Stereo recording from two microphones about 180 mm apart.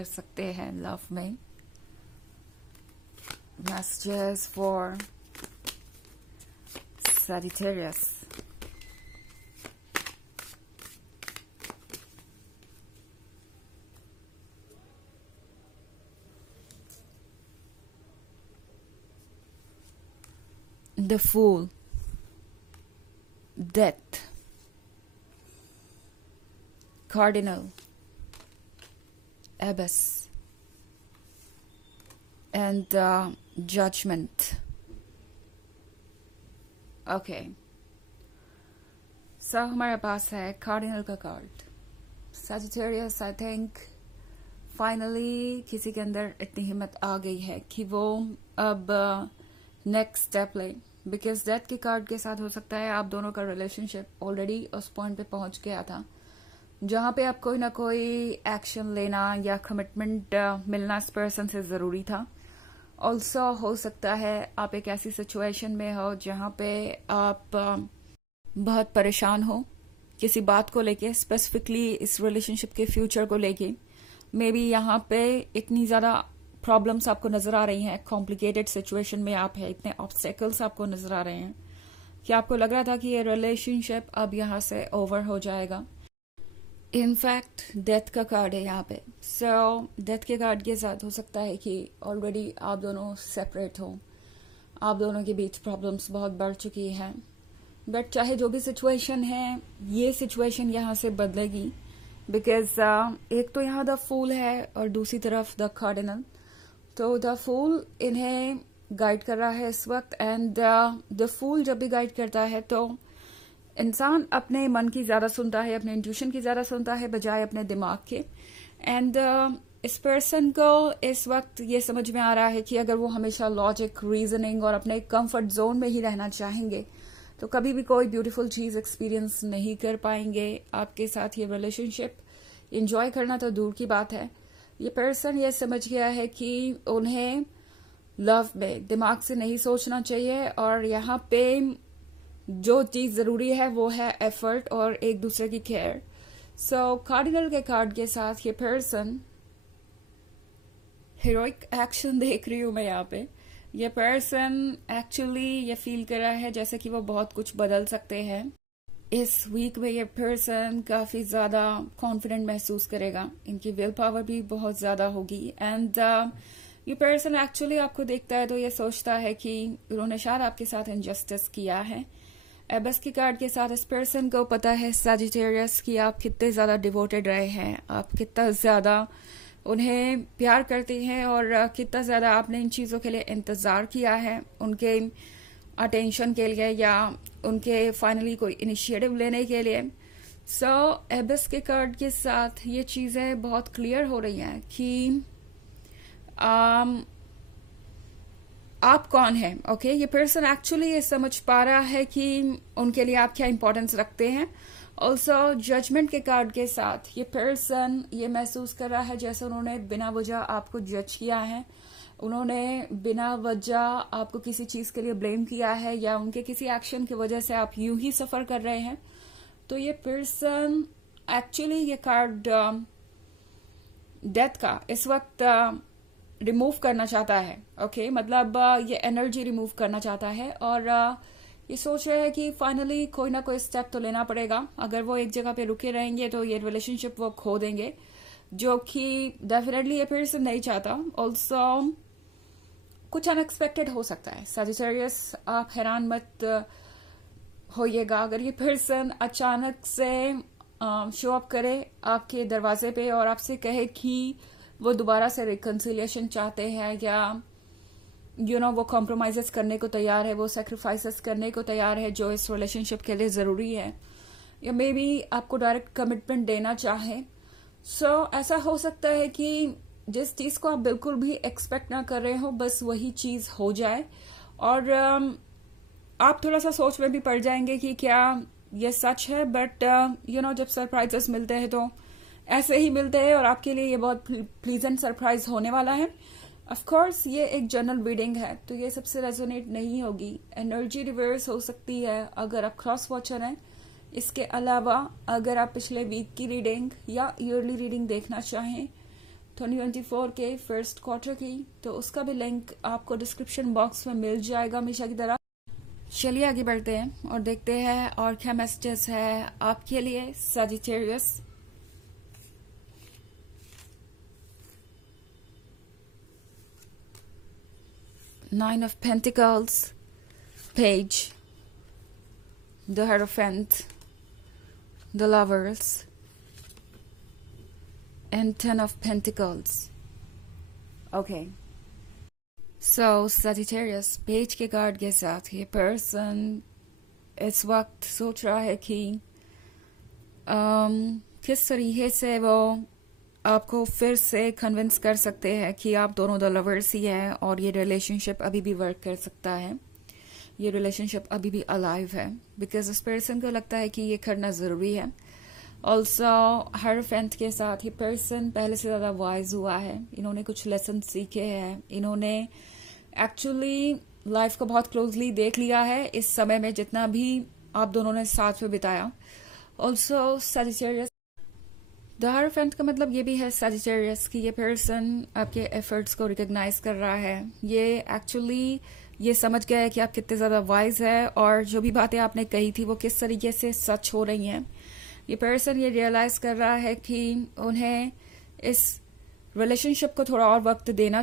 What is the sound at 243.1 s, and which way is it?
A woman's voice, 30° right (ahead or behind).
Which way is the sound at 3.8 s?
15° right (ahead or behind).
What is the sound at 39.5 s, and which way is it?
A woman's voice, 10° right (ahead or behind).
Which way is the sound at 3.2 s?
5° left (ahead or behind).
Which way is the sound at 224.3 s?
35° right (ahead or behind).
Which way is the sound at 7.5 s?
15° right (ahead or behind).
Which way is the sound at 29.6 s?
45° right (ahead or behind).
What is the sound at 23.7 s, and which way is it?
Speech, 50° right (ahead or behind).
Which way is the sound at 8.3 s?
5° left (ahead or behind).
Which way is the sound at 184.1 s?
55° right (ahead or behind).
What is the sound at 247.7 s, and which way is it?
A woman's voice, 25° right (ahead or behind).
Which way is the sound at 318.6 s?
55° right (ahead or behind).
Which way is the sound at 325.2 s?
55° right (ahead or behind).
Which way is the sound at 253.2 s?
30° right (ahead or behind).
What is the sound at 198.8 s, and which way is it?
A woman's voice, 50° right (ahead or behind).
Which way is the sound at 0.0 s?
Centre (ahead or behind).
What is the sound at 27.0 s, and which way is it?
Speech, 45° right (ahead or behind).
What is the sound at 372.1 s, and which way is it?
A woman's voice, 45° right (ahead or behind).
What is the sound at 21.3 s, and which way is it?
Speech, 60° right (ahead or behind).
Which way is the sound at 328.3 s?
55° right (ahead or behind).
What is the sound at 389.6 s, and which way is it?
Speech, 50° right (ahead or behind).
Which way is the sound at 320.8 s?
45° right (ahead or behind).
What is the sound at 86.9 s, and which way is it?
A woman's voice, 45° right (ahead or behind).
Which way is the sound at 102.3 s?
15° right (ahead or behind).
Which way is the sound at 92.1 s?
25° right (ahead or behind).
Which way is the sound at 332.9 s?
60° right (ahead or behind).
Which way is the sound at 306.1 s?
40° right (ahead or behind).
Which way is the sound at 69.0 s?
50° right (ahead or behind).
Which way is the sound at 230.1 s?
30° right (ahead or behind).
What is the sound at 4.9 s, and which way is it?
Shuffling cards, centre (ahead or behind).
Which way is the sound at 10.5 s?
Centre (ahead or behind).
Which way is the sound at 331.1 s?
10° right (ahead or behind).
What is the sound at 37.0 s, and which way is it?
Speech, centre (ahead or behind).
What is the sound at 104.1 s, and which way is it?
A woman's voice, 35° right (ahead or behind).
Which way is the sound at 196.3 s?
50° right (ahead or behind).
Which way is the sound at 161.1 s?
40° right (ahead or behind).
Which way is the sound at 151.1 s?
40° right (ahead or behind).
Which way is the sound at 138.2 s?
25° right (ahead or behind).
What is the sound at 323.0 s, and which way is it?
A woman's voice, 55° right (ahead or behind).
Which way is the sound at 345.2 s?
50° right (ahead or behind).